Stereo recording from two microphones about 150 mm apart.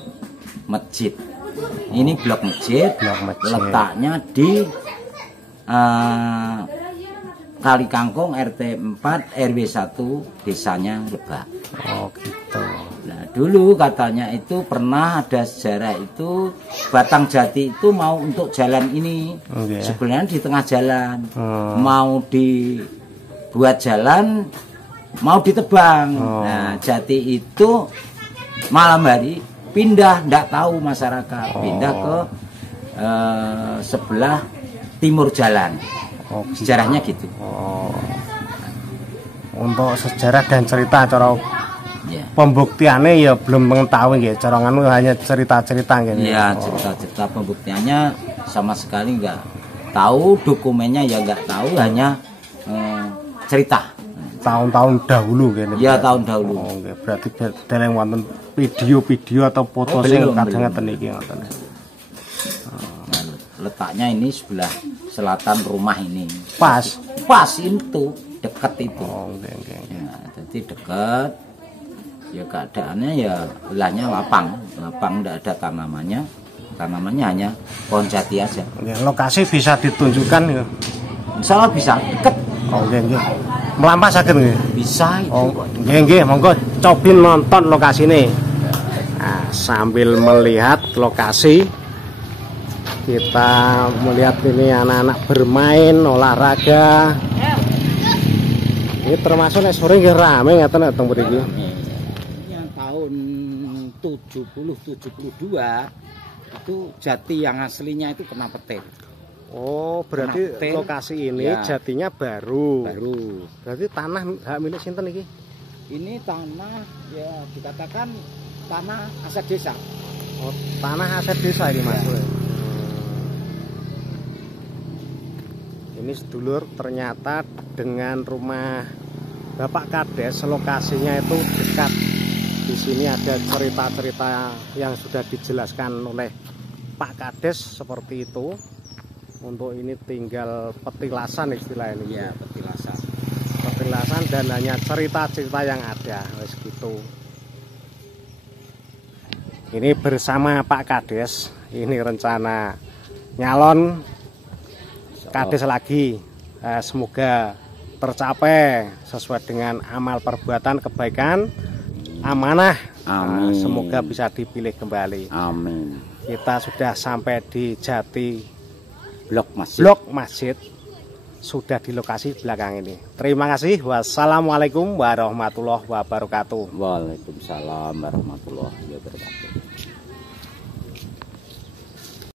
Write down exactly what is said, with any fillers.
masjid. Ini blok masjid, blok masjid. Letaknya di uh, Kali Kangkung R T empat R W satu desanya Lebak. Oh gitu. Nah dulu katanya itu pernah ada sejarah itu Batang Jati itu mau untuk jalan ini. Okay. Sebenarnya di tengah jalan. Oh. Mau dibuat jalan, mau ditebang. Oh. Nah Jati itu malam hari pindah, tidak tahu masyarakat, oh. pindah ke uh, sebelah timur jalan. Oh, gitu. Sejarahnya gitu. Oh. Untuk sejarah dan cerita cara yeah. pembuktiannya ya belum mengetahui ya. Cara nganu hanya cerita-cerita gitu. Iya, cerita-cerita pembuktiannya sama sekali nggak tahu, dokumennya ya nggak tahu, hanya uh, cerita. Tahun-tahun dahulu kan? Iya tahun dahulu. Oh, okay. Berarti dereng wonten video-video atau foto oh, sing kadang ngeten iki ngoten. Nah, letaknya ini sebelah selatan rumah ini. Pas, pas itu dekat itu. Oh, okay, okay. Ya, jadi dekat. Ya keadaannya ya belahnya lapang, lapang tidak ada tanamannya, tanamannya hanya pohon jati aja. Ya, lokasi bisa ditunjukkan ya? Insya Allah bisa dekat. Oh, okay, okay. Melampas sakit nggih? Bisa itu. Oh, nggih nggih, monggo cobin nonton lokasi ini. Nah, sambil melihat lokasi, kita melihat ini anak-anak bermain olahraga. Ini termasuk nek sore nggih rame ngaten teng mriki. Yang tahun tujuh puluh tujuh puluh dua itu jati yang aslinya itu kena petir. Oh, berarti Petir, lokasi ini ya. Jatinya baru. Baru. Berarti tanah hak milik sinten iki? Ini tanah ya dikatakan tanah aset desa. Oh, tanah aset desa ini Mas. Ya. Hmm. Ini sedulur ternyata dengan rumah Bapak Kades lokasinya itu dekat. Di sini ada cerita-cerita yang sudah dijelaskan oleh Pak Kades seperti itu. Untuk ini tinggal petilasan istilah ini. Ya, petilasan. Petilasan dan hanya cerita-cerita yang ada, wes gitu. Ini bersama Pak Kades, ini rencana nyalon Kades lagi. Eh, semoga tercapai sesuai dengan amal perbuatan kebaikan, amanah. Amin. Nah, semoga bisa dipilih kembali. Amin. Kita sudah sampai di Jati Blok Masjid. Blok Masjid sudah di lokasi belakang ini. Terima kasih. Wassalamualaikum warahmatullahi wabarakatuh. Waalaikumsalam warahmatullahi wabarakatuh.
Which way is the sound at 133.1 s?
60° right (ahead or behind).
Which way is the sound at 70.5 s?
Centre (ahead or behind).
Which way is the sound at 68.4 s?
10° right (ahead or behind).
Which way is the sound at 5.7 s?
5° right (ahead or behind).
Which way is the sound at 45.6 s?
Centre (ahead or behind).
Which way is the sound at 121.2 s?
30° left (ahead or behind).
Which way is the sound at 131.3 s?
75° right (ahead or behind).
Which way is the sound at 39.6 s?
5° left (ahead or behind).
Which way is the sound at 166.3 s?
Centre (ahead or behind).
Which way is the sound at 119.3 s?
60° right (ahead or behind).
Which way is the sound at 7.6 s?
Centre (ahead or behind).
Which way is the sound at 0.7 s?
5° right (ahead or behind).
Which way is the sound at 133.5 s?
35° right (ahead or behind).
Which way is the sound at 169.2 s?
25° left (ahead or behind).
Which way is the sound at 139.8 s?
5° right (ahead or behind).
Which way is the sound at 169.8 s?
5° left (ahead or behind).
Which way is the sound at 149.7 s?
10° right (ahead or behind).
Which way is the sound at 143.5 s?
35° right (ahead or behind).